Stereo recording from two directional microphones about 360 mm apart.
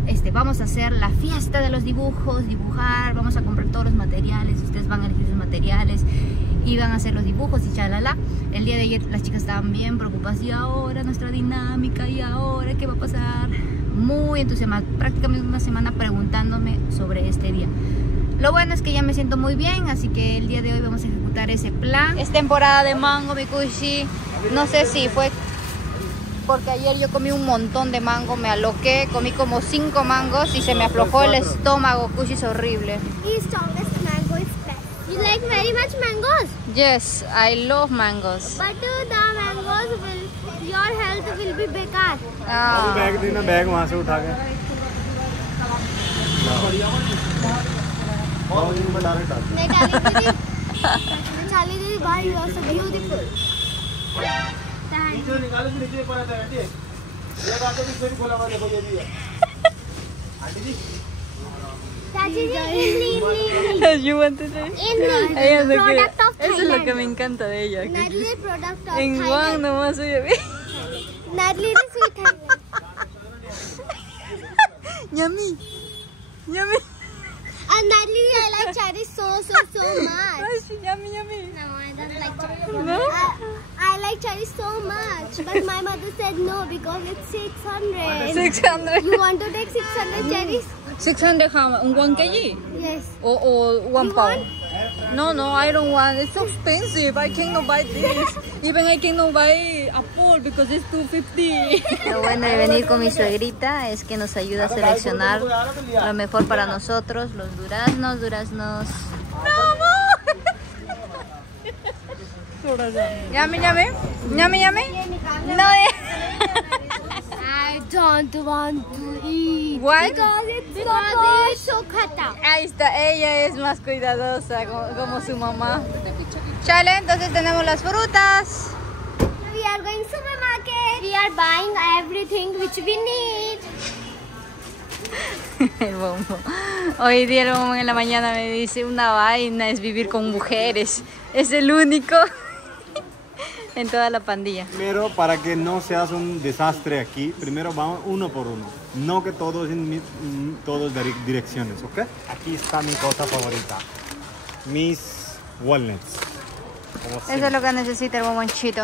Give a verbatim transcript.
Este, vamos a hacer la fiesta de los dibujos, dibujar, vamos a comprar todos los materiales, ustedes van a elegir sus materiales y van a hacer los dibujos y chalala. El día de ayer las chicas estaban bien preocupadas, y ahora nuestra dinámica, y ahora qué va a pasar, muy entusiasmadas, prácticamente una semana preguntándome sobre este día. Lo bueno es que ya me siento muy bien, así que el día de hoy vamos a ejecutar ese plan. Es temporada de mango, mi cuchi. No sé si fue porque ayer yo comí un montón de mango, me aloqué, comí como cinco mangos y se me aflojó el estómago, cuchi, es horrible. The strongest mango is best. You like very much mangoes? Yes, I love mangoes. But uh, the mangoes will, your health will be bekar. Ah. Bag देना, bag वहाँ से उठा के. Charlie didi, why you are so beautiful? नीचे निकालो, नीचे पर आता है आंटी। ये काटो भी फिर खोला हुआ देखो ये भी है। आंटी जी। चाची जी, इमली इमली। You want to say? Immli. Ella se queda. Eso es lo que me encanta de ella. Narli product of Thailand. En Guang nomás oye bien. Narli de sweet Thailand. Yummy. Yummy. And Narli, I like cherry so so so much. Yummy yummy. No, I don't like cherry. No. I, I like cherry so much, but my mother said no because it's six hundred. six hundred. You want to take six hundred cherries? six hundred how much? one kg? Yes. Or, or one you pound? Want? No, no, I don't want. It's so expensive. I cannot buy this. Even I cannot buy apple because it's two fifty. Lo bueno de venir con mi suegrita es que nos ayuda a seleccionar lo mejor para nosotros, los duraznos, duraznos. ¡No! Yummy, yummy, yummy, yummy. No, I don't want to eat. Why? Because it's because so, so khata. Ahí está, ella es más cuidadosa como, como su mamá. Chale, entonces tenemos las frutas. We are going to supermarket. We are buying everything which we need. El bombo. Hoy día el bombo en la mañana me dice, una vaina es vivir con mujeres. Es el único en toda la pandilla. Primero, para que no seas un desastre aquí, primero vamos uno por uno. No que todos en todas direcciones, ¿ok? Aquí está mi cosa favorita. Mis walnuts. Eso es lo que necesita el bomboncito.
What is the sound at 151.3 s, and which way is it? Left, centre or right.
Speech, centre.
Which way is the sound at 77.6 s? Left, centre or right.
Centre.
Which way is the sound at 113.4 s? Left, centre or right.
Centre.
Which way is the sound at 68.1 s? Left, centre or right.
Right.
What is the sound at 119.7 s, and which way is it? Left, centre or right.
Speech, centre.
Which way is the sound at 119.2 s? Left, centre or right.
Left.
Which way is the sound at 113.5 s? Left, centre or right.
Centre.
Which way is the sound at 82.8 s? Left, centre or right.
Centre.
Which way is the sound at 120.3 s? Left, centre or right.
Centre.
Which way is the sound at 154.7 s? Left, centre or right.
Centre.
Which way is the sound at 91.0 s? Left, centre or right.
Centre.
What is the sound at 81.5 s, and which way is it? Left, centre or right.
A woman's voice, right.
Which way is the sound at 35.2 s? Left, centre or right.
Centre.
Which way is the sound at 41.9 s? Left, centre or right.
Centre.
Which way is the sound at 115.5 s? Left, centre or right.
Centre.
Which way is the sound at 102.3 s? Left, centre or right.
Centre.